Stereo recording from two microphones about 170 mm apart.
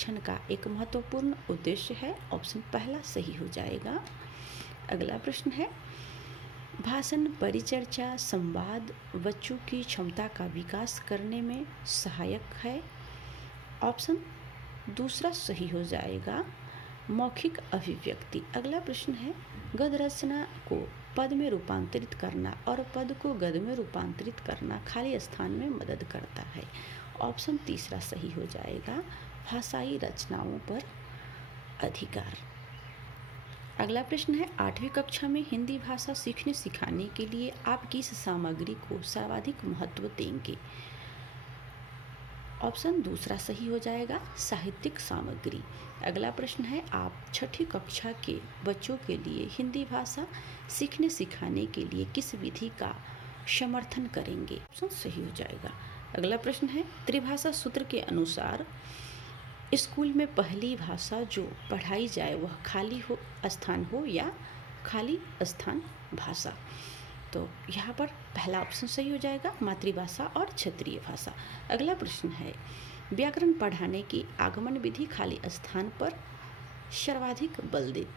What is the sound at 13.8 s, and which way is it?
Speech, 45° right (ahead or behind).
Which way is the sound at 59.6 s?
45° right (ahead or behind).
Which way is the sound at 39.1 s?
50° right (ahead or behind).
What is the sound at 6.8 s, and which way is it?
Speech, 45° right (ahead or behind).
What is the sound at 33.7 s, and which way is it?
Speech, 50° right (ahead or behind).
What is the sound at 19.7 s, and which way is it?
Speech, 45° right (ahead or behind).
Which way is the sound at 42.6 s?
45° right (ahead or behind).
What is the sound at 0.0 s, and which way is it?
Speech, 50° right (ahead or behind).